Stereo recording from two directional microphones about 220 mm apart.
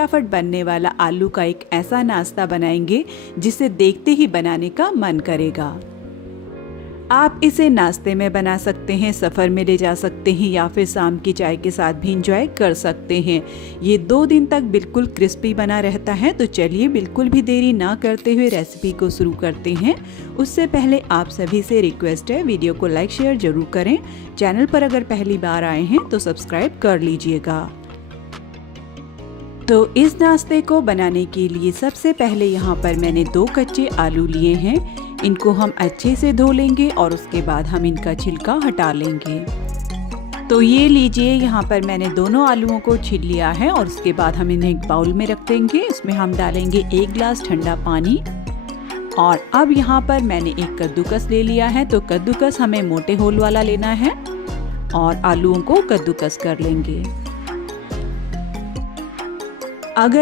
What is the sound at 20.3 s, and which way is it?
Speech, 45° left (ahead or behind).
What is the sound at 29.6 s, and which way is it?
Speech, 45° left (ahead or behind).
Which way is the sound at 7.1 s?
45° left (ahead or behind).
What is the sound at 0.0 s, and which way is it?
A woman's voice, 45° left (ahead or behind).